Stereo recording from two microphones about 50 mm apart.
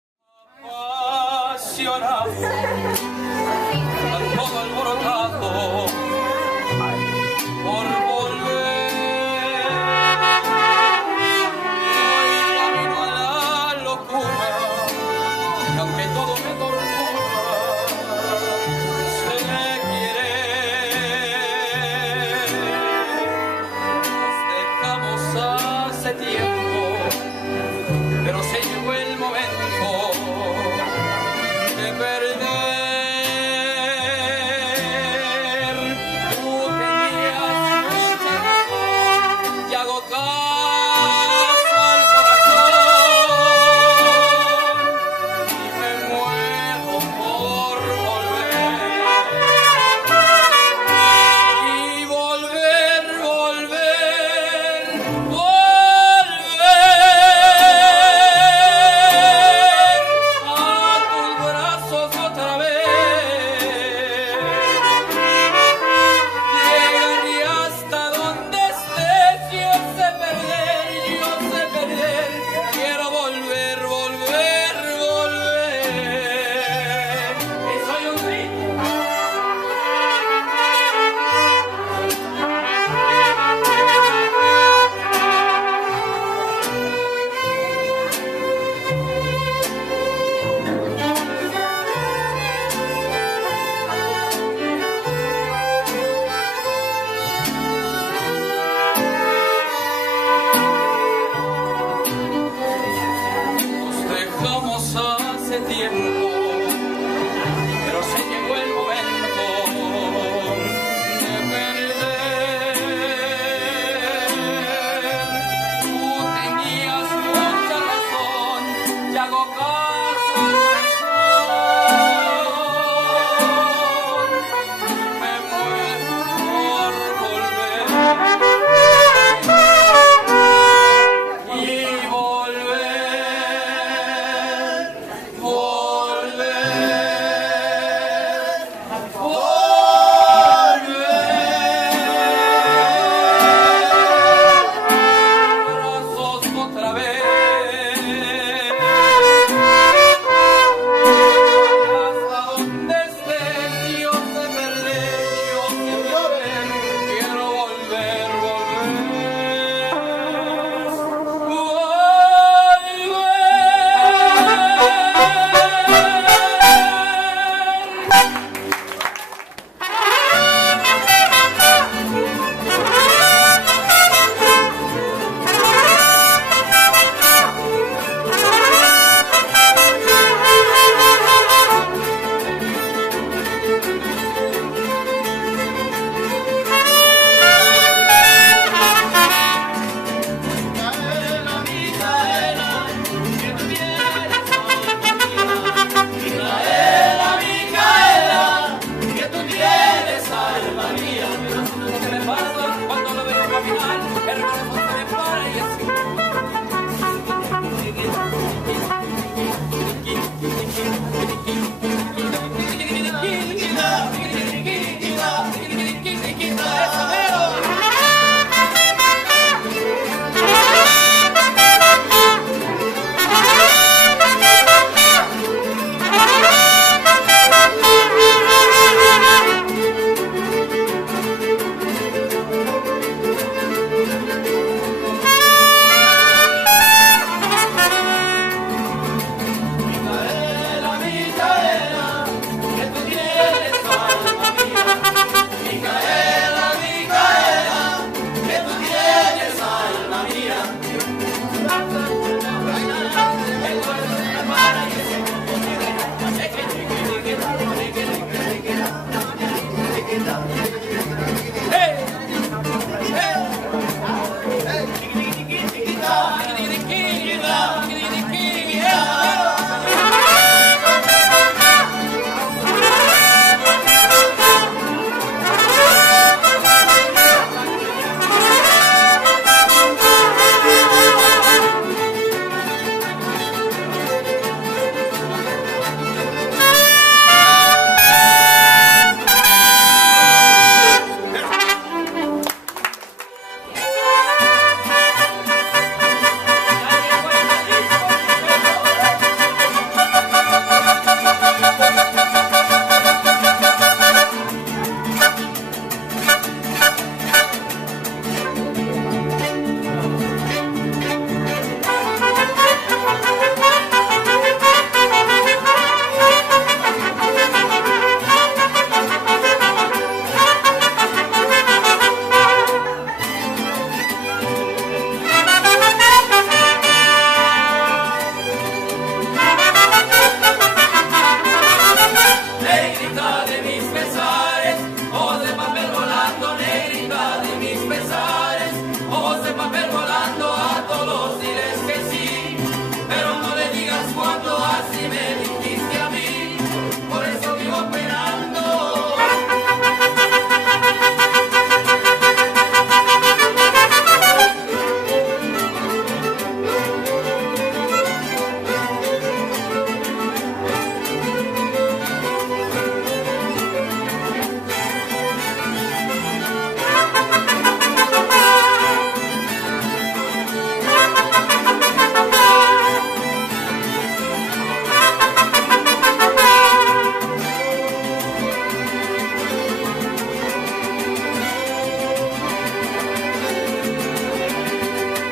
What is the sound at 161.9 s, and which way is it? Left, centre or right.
Music, centre.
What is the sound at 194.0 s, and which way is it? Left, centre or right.
Music, centre.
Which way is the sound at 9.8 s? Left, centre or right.
Left.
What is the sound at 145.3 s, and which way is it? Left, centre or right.
Music, left.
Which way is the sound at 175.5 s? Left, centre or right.
Left.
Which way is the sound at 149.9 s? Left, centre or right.
Left.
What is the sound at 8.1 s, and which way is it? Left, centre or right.
Music, centre.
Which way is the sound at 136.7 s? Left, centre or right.
Centre.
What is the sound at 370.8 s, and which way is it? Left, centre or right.
Trumpet, left.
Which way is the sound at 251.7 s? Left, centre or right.
Centre.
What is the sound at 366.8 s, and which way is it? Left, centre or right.
Music, left.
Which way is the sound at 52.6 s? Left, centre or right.
Centre.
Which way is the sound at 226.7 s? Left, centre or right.
Centre.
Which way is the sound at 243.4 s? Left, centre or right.
Left.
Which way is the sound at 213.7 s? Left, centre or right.
Centre.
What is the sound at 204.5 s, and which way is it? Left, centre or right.
Music, left.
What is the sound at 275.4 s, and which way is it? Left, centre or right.
Music, left.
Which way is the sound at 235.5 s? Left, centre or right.
Left.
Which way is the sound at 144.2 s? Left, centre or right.
Left.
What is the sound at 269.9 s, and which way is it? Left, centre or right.
Brass instrument, left.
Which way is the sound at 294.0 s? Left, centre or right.
Left.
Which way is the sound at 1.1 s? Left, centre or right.
Centre.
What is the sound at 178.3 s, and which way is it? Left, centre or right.
Brass instrument, left.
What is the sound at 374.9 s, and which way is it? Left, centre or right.
Music, left.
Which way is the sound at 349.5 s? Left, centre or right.
Centre.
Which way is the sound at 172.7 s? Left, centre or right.
Left.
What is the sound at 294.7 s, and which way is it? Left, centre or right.
Music, left.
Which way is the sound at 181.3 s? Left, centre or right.
Left.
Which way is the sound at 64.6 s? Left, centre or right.
Left.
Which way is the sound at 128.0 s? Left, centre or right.
Left.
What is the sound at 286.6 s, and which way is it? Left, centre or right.
Music, left.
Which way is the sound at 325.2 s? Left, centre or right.
Centre.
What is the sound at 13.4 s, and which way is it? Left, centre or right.
Music, centre.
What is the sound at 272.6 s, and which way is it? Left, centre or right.
Trumpet, left.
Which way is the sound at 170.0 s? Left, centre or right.
Left.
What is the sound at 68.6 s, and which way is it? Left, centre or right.
Music, centre.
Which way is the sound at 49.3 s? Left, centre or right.
Left.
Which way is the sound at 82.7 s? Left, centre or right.
Left.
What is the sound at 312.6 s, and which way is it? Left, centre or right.
Music, left.